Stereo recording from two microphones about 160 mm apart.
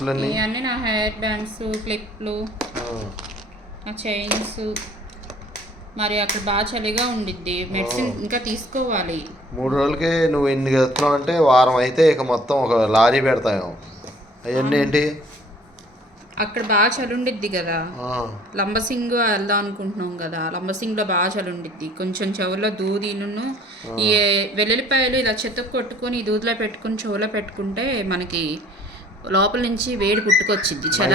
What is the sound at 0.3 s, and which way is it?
Speech, 25° right (ahead or behind).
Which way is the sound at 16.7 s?
50° right (ahead or behind).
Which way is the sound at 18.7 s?
55° right (ahead or behind).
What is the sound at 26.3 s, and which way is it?
Speech, 90° right.